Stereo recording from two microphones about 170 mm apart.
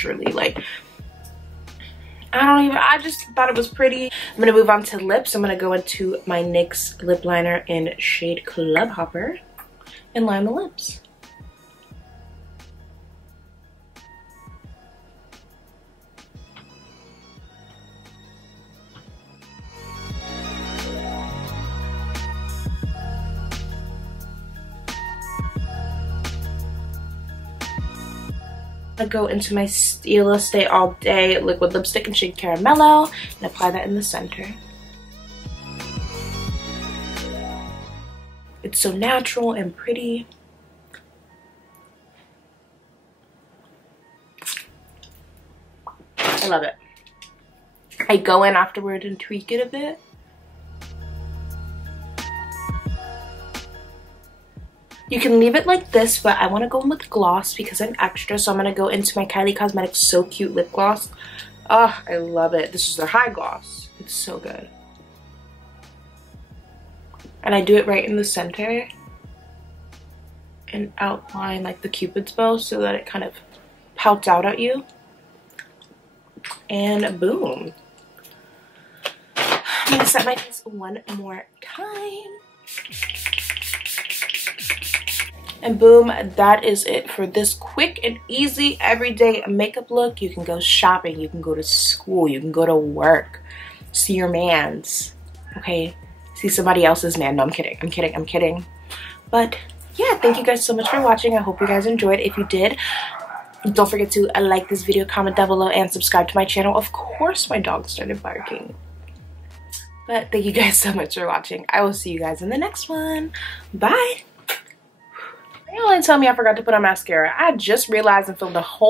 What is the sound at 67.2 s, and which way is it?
Speech, 5° left (ahead or behind).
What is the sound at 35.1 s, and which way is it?
Music, 35° left (ahead or behind).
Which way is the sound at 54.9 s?
Centre (ahead or behind).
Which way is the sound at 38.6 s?
5° left (ahead or behind).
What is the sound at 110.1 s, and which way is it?
Speech, 5° left (ahead or behind).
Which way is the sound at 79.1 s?
10° left (ahead or behind).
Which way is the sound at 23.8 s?
35° left (ahead or behind).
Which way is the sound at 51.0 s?
35° left (ahead or behind).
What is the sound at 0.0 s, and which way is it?
A woman's voice, 5° left (ahead or behind).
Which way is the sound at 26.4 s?
35° left (ahead or behind).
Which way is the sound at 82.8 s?
5° left (ahead or behind).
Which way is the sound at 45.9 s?
5° left (ahead or behind).